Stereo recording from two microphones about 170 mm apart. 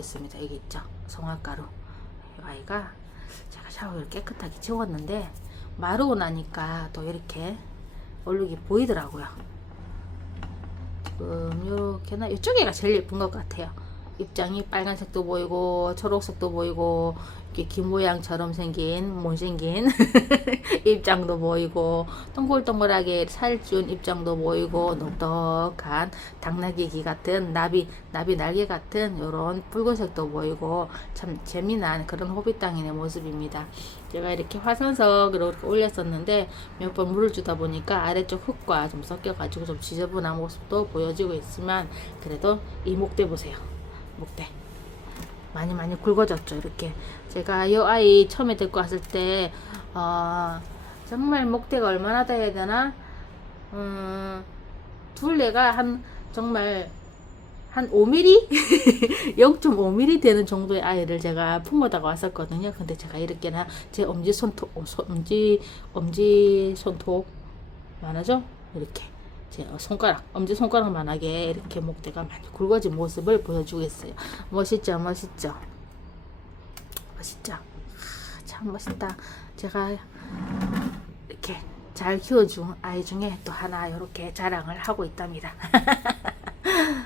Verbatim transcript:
있습니다. 여기 있죠? 송화가루. 와이가 제가 샤워를 깨끗하게 지웠는데 마르고 나니까 또 이렇게 얼룩이 보이더라고요. 지금 요렇게나 이쪽에가 제일 예쁜 것 같아요. 입장이 빨간색도 보이고 초록색도 보이고 이렇게 귀 모양처럼 생긴 못생긴 입장도 보이고 동글동글하게 살준 입장도 보이고 넉넉한 당나귀 귀 같은 나비 나비 날개 같은 요런 붉은색도 보이고 참 재미난 그런 호빗당인의 모습입니다. 제가 이렇게 화산석으로 이렇게 올렸었는데 몇 번 물을 주다 보니까 아래쪽 흙과 좀 섞여가지고 좀 지저분한 모습도 보여지고 있지만 그래도 이 목대 보세요. 목대 많이 많이 굵어졌죠. 이렇게 제가 이 아이 처음에 데리고 왔을 때 어, 정말 목대가 얼마나 다 해야 되나 음, 둘레가 한 정말 한 오 밀리미터 영 점 오 밀리미터 되는 정도의 아이를 제가 품어다가 왔었거든요. 근데 제가 이렇게나 제 엄지 손톱 엄지 엄지 손톱 많아죠. 이렇게 제 손가락, 엄지 손가락만하게 이렇게 목대가 많이 굵어진 모습을 보여주고 있어요. 멋있죠? 멋있죠? 멋있죠? 아, 참 멋있다. 제가 이렇게 잘 키워준 아이 중에 또 하나 이렇게 자랑을 하고 있답니다.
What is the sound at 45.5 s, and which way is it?
A woman's voice, 20° left (ahead or behind).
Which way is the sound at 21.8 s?
25° left (ahead or behind).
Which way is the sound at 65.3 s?
30° left (ahead or behind).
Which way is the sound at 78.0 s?
20° left (ahead or behind).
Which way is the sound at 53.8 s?
5° left (ahead or behind).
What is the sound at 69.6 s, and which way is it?
Speech, 30° left (ahead or behind).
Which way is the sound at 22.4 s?
25° left (ahead or behind).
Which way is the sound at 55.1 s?
20° left (ahead or behind).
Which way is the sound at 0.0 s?
20° left (ahead or behind).